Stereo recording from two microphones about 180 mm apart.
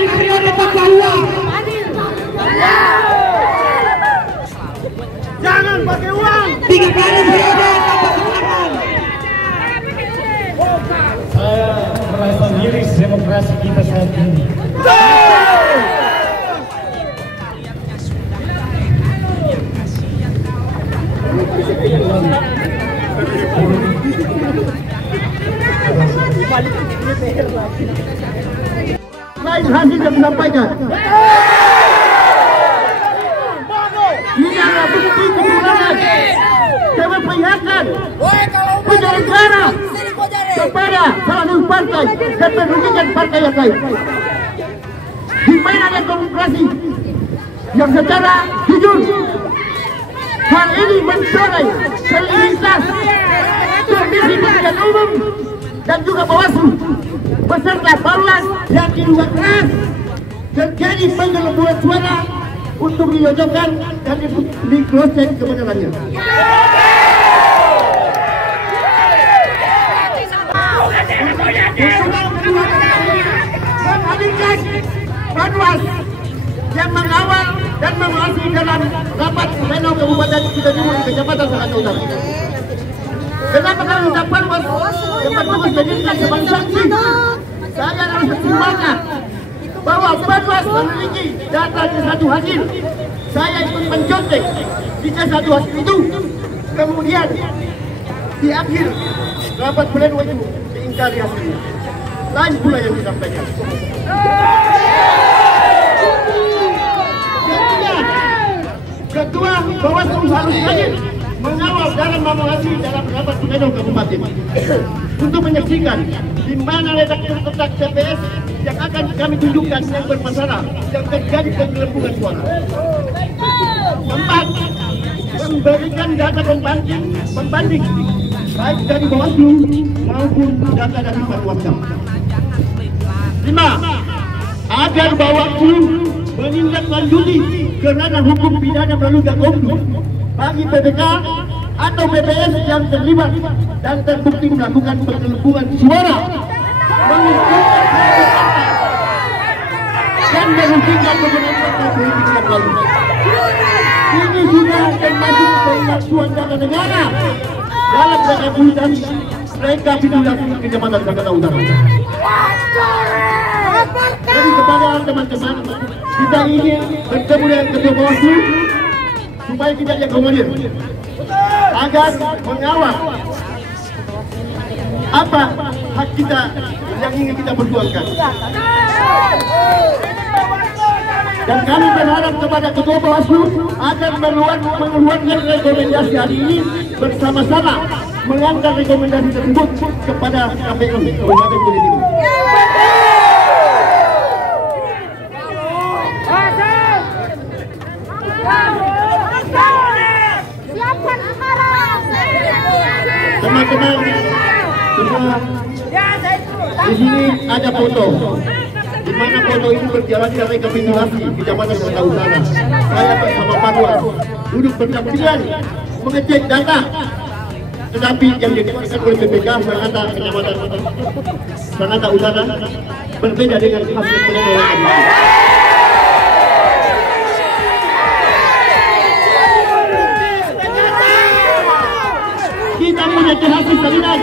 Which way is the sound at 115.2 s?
5° right (ahead or behind).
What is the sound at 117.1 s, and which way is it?
Speech, 5° right (ahead or behind).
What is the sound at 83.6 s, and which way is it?
A man's voice, centre (ahead or behind).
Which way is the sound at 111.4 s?
5° right (ahead or behind).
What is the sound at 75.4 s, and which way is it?
A man's voice, centre (ahead or behind).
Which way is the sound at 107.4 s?
20° left (ahead or behind).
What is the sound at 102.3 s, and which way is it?
A man's voice, centre (ahead or behind).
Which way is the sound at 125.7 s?
5° right (ahead or behind).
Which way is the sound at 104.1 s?
10° left (ahead or behind).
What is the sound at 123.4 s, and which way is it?
Vehicle, 25° left (ahead or behind).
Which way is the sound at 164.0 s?
15° right (ahead or behind).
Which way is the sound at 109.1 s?
5° right (ahead or behind).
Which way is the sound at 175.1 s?
5° right (ahead or behind).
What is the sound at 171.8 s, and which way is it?
Speech, 5° right (ahead or behind).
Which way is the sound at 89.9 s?
5° right (ahead or behind).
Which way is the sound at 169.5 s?
Centre (ahead or behind).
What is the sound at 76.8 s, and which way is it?
A man's voice, centre (ahead or behind).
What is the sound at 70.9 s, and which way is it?
Speech, 45° right (ahead or behind).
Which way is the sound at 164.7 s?
Centre (ahead or behind).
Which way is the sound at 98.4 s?
Centre (ahead or behind).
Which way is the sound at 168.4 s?
60° left (ahead or behind).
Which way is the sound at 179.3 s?
55° left (ahead or behind).